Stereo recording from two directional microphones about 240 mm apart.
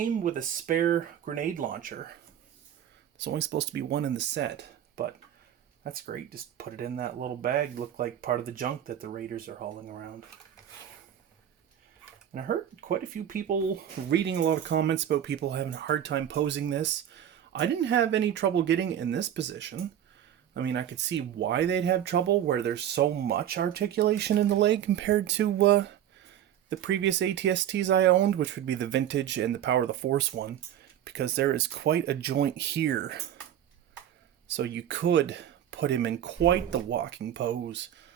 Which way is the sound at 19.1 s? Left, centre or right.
Right.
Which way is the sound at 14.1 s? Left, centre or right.
Right.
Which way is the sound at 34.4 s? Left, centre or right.
Right.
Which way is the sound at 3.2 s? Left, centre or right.
Right.